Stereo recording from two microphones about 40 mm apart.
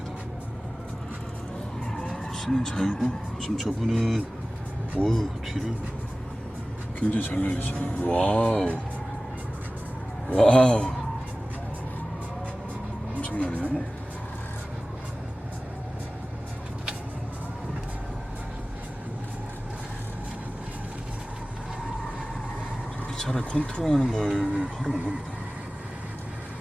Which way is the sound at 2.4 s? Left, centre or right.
Centre.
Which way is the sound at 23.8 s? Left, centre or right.
Centre.